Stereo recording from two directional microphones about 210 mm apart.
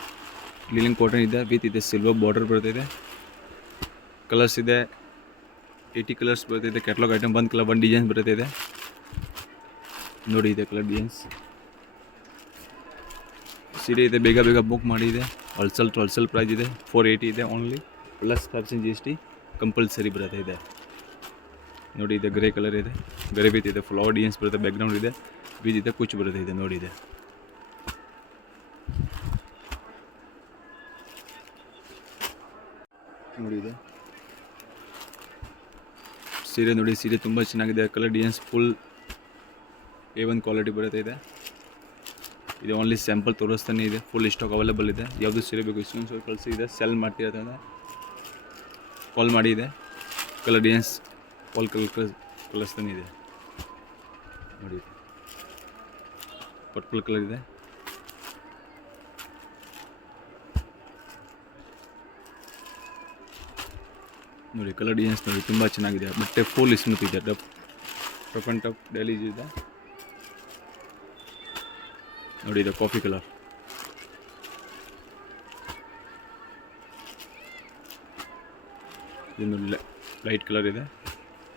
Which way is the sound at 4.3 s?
50° left (ahead or behind).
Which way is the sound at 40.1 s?
55° left (ahead or behind).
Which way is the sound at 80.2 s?
55° left (ahead or behind).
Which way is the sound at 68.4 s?
50° left (ahead or behind).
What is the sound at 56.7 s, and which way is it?
Speech, 50° left (ahead or behind).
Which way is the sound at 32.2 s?
35° left (ahead or behind).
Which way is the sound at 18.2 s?
40° left (ahead or behind).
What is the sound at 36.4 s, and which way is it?
Speech, 50° left (ahead or behind).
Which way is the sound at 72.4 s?
50° left (ahead or behind).